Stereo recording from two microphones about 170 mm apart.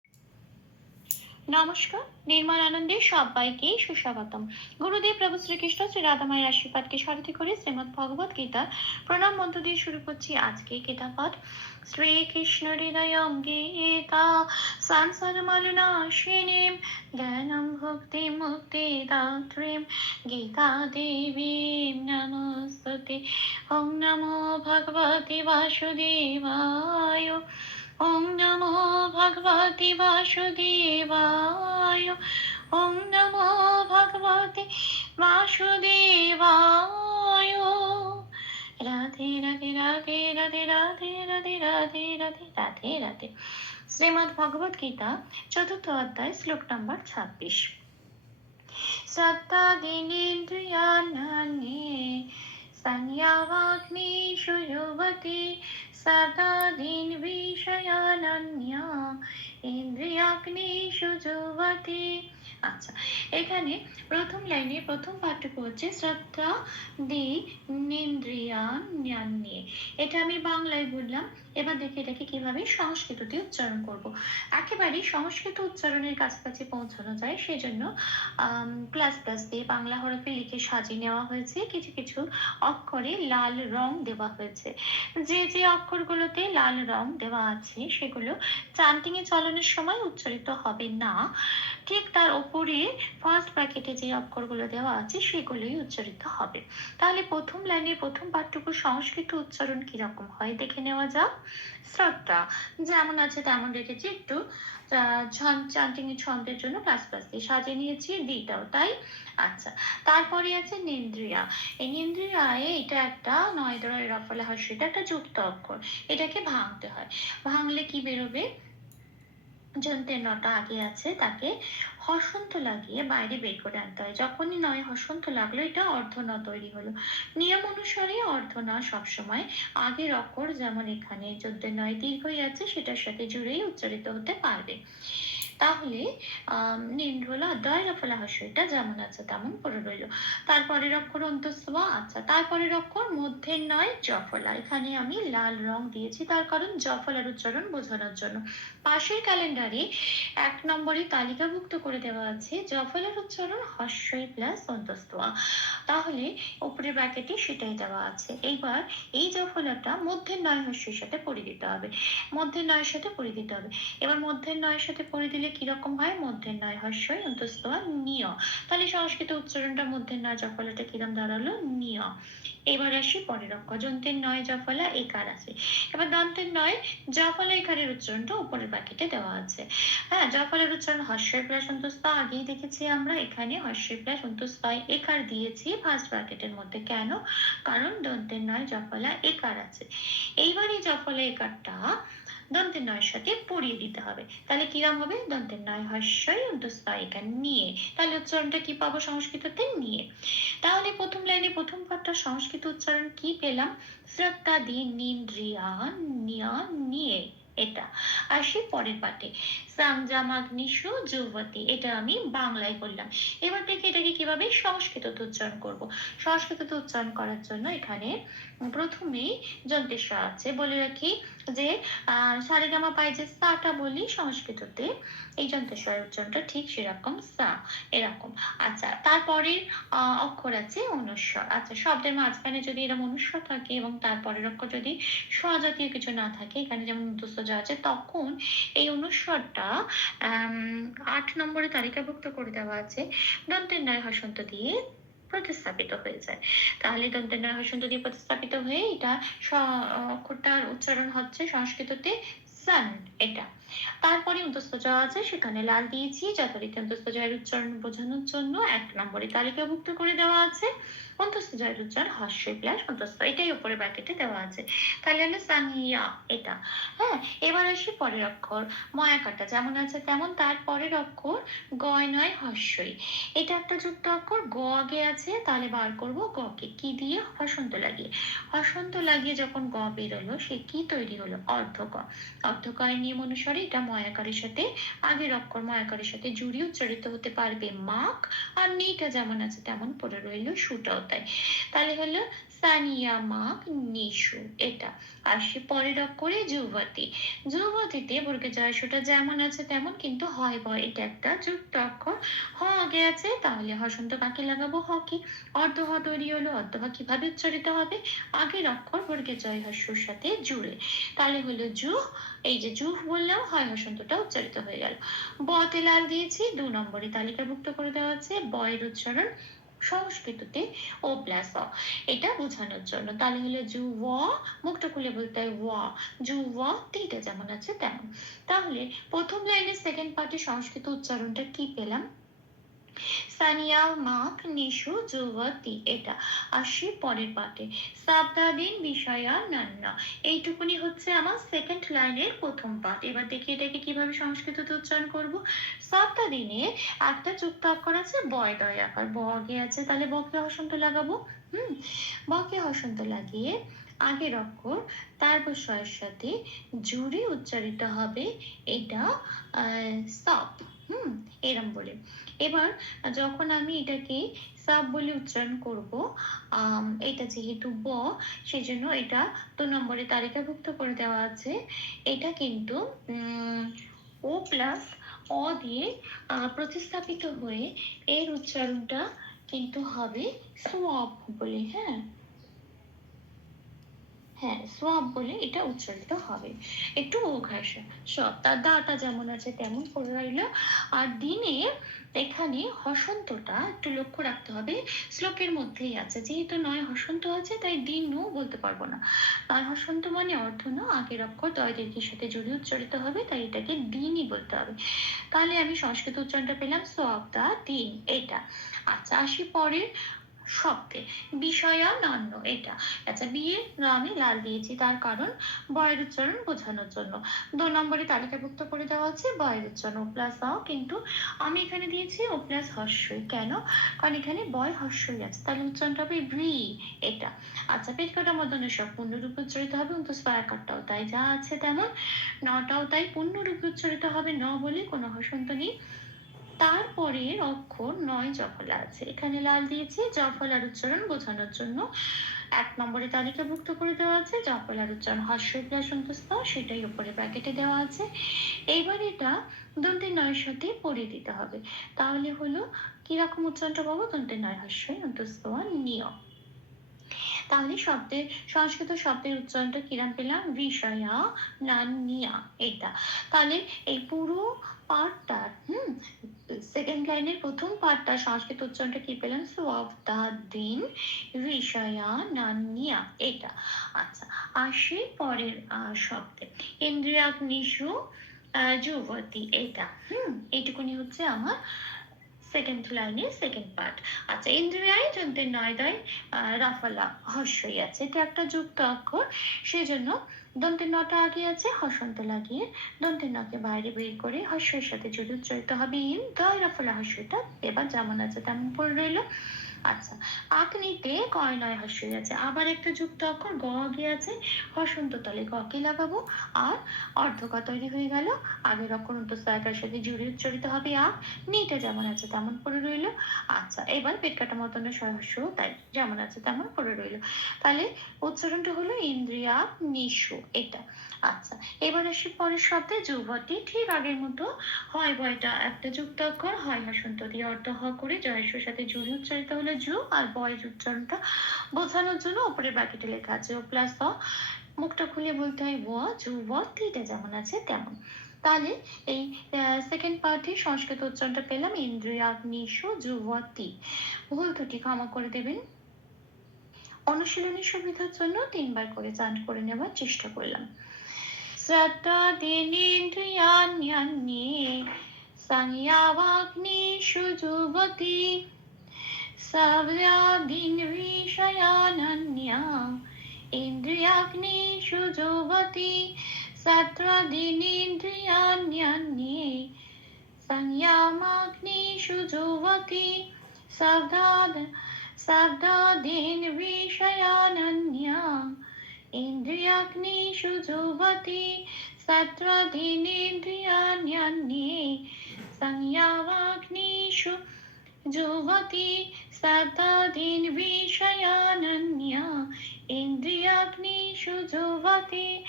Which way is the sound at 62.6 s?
30° right (ahead or behind).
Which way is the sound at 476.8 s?
20° right (ahead or behind).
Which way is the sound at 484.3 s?
20° right (ahead or behind).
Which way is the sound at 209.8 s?
15° right (ahead or behind).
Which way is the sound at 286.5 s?
30° right (ahead or behind).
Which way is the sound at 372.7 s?
30° right (ahead or behind).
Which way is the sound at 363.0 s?
40° right (ahead or behind).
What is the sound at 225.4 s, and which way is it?
A woman's voice, 30° right (ahead or behind).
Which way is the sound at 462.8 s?
30° right (ahead or behind).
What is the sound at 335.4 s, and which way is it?
A woman's voice, 30° right (ahead or behind).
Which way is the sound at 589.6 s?
45° right (ahead or behind).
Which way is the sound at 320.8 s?
30° right (ahead or behind).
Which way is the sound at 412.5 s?
30° right (ahead or behind).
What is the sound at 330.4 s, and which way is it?
A woman's voice, 45° right (ahead or behind).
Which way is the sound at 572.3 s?
30° right (ahead or behind).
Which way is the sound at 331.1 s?
25° right (ahead or behind).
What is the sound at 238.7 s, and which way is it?
A woman's voice, 20° right (ahead or behind).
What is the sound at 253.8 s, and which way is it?
A woman's voice, 25° right (ahead or behind).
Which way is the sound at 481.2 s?
20° right (ahead or behind).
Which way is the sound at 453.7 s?
45° right (ahead or behind).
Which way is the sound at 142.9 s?
30° right (ahead or behind).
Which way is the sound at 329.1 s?
30° right (ahead or behind).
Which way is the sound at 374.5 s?
15° right (ahead or behind).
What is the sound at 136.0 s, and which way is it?
A woman's voice, 30° right (ahead or behind).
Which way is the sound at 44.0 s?
30° right (ahead or behind).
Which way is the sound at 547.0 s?
30° right (ahead or behind).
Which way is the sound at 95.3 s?
30° right (ahead or behind).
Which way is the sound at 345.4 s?
30° right (ahead or behind).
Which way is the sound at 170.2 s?
35° right (ahead or behind).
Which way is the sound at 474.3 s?
15° right (ahead or behind).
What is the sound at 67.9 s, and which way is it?
Speech, 55° right (ahead or behind).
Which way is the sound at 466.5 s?
30° right (ahead or behind).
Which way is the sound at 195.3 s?
40° right (ahead or behind).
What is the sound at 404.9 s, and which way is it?
A woman's voice, 30° right (ahead or behind).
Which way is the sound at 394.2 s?
60° right (ahead or behind).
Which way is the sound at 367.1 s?
40° right (ahead or behind).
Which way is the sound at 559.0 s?
30° right (ahead or behind).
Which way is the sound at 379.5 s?
30° right (ahead or behind).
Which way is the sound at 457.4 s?
25° right (ahead or behind).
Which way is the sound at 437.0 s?
40° right (ahead or behind).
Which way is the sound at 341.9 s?
50° right (ahead or behind).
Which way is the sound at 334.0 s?
45° right (ahead or behind).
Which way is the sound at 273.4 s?
30° right (ahead or behind).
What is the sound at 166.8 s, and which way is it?
A woman's voice, 30° right (ahead or behind).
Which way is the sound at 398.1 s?
35° right (ahead or behind).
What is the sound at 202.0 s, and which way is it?
A woman's voice, 30° right (ahead or behind).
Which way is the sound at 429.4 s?
30° right (ahead or behind).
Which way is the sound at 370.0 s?
30° right (ahead or behind).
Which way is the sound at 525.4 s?
20° right (ahead or behind).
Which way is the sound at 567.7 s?
30° right (ahead or behind).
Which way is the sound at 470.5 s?
40° right (ahead or behind).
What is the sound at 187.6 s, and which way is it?
A woman's voice, 30° right (ahead or behind).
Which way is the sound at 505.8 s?
30° right (ahead or behind).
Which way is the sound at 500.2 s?
30° right (ahead or behind).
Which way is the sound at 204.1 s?
30° right (ahead or behind).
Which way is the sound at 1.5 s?
30° right (ahead or behind).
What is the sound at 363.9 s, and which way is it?
A woman's voice, 30° right (ahead or behind).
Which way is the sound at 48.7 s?
25° right (ahead or behind).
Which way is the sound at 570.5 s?
30° right (ahead or behind).